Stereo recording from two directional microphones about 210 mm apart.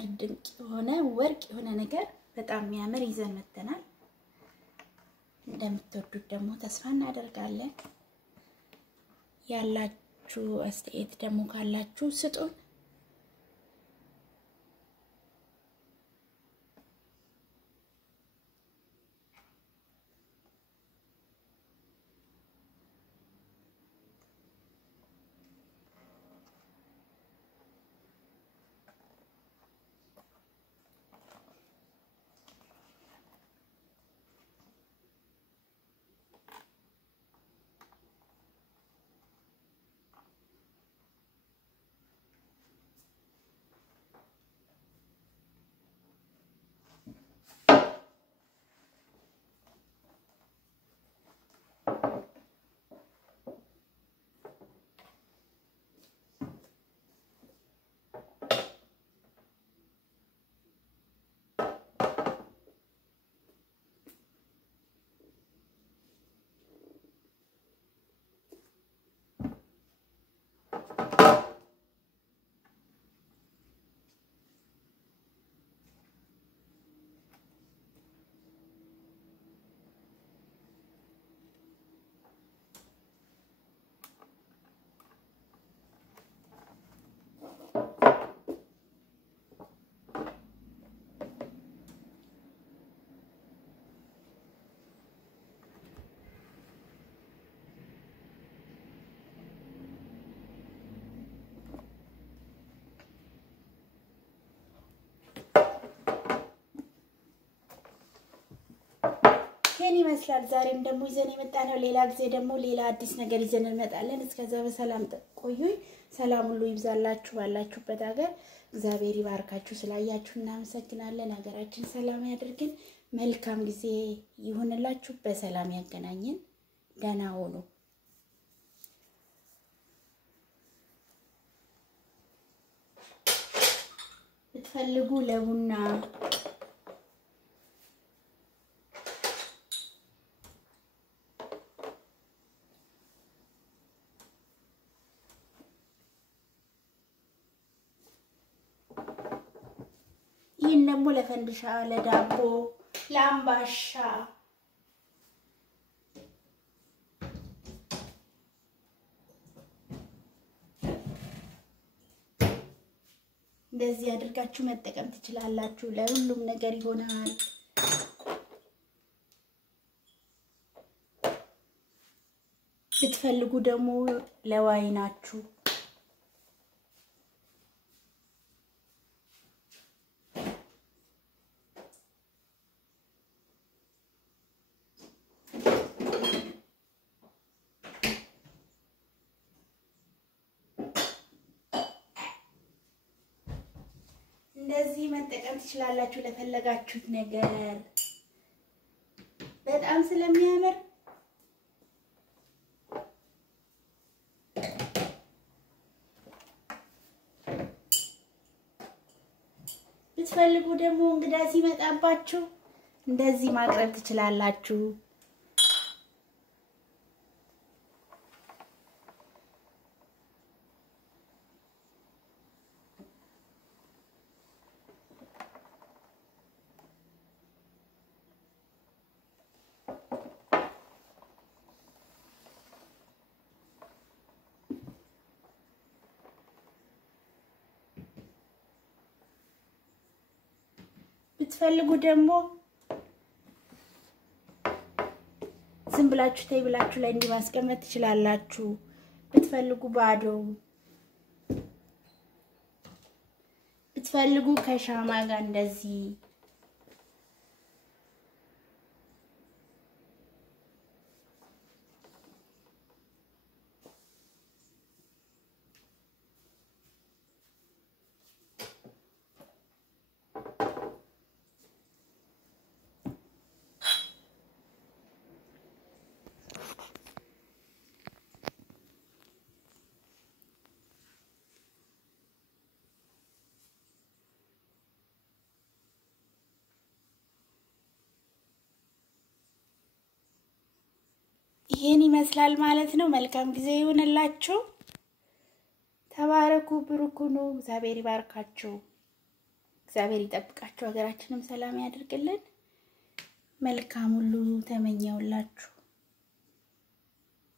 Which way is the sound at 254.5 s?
5° right (ahead or behind).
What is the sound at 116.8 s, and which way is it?
A woman's voice, 15° right (ahead or behind).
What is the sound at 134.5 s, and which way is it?
Speech, 20° right (ahead or behind).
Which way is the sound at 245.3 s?
5° right (ahead or behind).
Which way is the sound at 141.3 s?
5° right (ahead or behind).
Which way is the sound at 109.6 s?
10° right (ahead or behind).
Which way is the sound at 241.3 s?
15° right (ahead or behind).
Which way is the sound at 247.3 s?
30° right (ahead or behind).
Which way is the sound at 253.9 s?
25° right (ahead or behind).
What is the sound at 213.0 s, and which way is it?
Speech, 10° right (ahead or behind).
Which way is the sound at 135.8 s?
Centre (ahead or behind).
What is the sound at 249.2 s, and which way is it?
A woman's voice, 5° right (ahead or behind).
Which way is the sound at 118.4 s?
15° right (ahead or behind).